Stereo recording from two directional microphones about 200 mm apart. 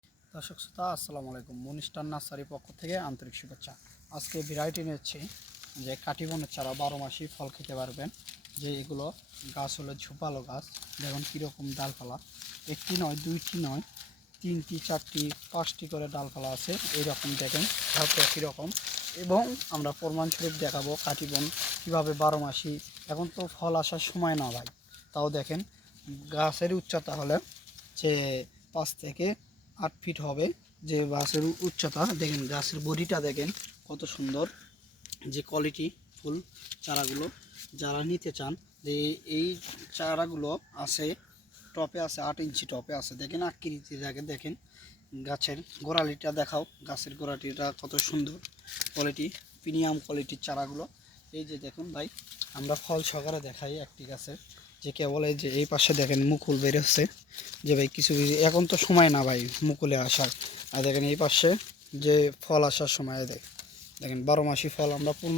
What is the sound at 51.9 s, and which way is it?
Speech, 10° left (ahead or behind).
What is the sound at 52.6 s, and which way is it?
Speech, 25° left (ahead or behind).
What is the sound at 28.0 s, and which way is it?
Speech, 25° left (ahead or behind).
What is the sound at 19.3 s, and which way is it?
Speech, 10° left (ahead or behind).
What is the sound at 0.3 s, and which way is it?
Speech, 10° left (ahead or behind).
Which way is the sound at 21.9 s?
15° left (ahead or behind).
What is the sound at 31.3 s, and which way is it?
Speech, 5° left (ahead or behind).